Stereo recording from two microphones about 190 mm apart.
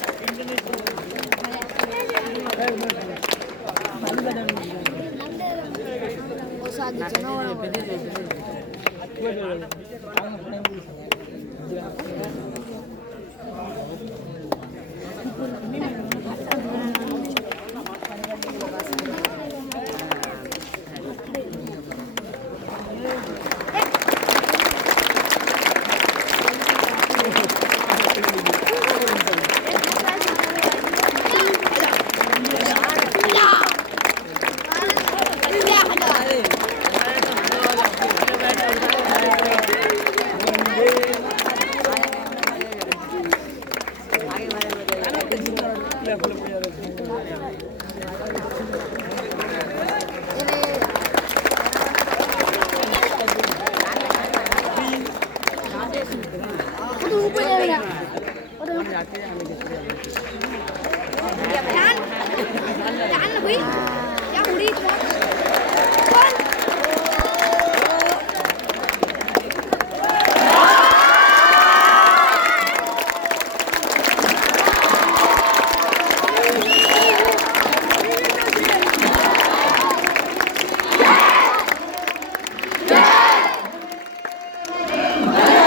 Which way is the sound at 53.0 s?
35° left (ahead or behind).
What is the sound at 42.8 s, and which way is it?
Run, 25° left (ahead or behind).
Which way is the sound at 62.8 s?
40° left (ahead or behind).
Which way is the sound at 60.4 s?
55° left (ahead or behind).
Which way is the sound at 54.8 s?
45° left (ahead or behind).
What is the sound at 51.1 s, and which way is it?
Applause, 25° left (ahead or behind).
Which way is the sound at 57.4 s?
20° left (ahead or behind).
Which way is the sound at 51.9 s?
50° left (ahead or behind).